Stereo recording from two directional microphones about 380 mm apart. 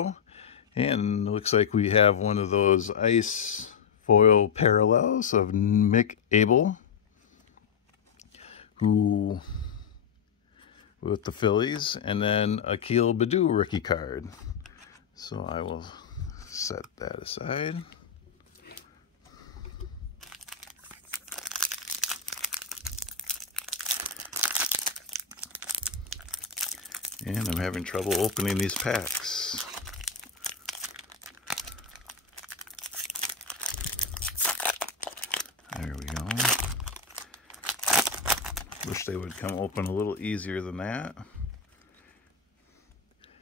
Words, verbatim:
And it looks like we have one of those ice foil parallels of Mick Abel, who with the Phillies, and then Akil Baddoo rookie card. So I will set that aside. And I'm having trouble opening these packs. There we go. Wish they would come open a little easier than that.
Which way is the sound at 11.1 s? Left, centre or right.
Centre.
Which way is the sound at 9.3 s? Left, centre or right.
Centre.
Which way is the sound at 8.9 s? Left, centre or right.
Left.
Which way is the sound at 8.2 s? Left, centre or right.
Centre.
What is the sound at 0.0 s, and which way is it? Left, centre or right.
Speech, centre.